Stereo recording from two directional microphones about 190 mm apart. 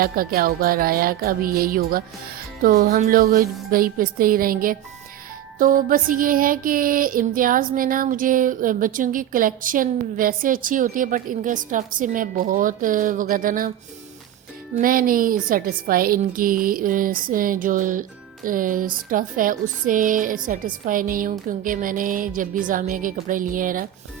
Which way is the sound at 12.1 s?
45° right (ahead or behind).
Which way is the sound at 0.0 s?
50° right (ahead or behind).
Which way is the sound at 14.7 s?
50° right (ahead or behind).